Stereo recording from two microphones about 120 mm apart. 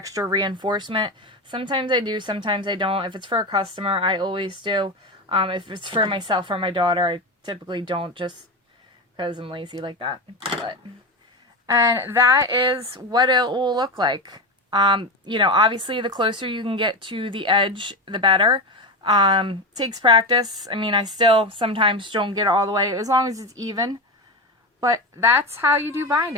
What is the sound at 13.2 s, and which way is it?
A woman's voice, 40° right (ahead or behind).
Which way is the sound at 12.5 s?
50° right (ahead or behind).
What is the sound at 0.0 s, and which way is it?
Speech, 30° right (ahead or behind).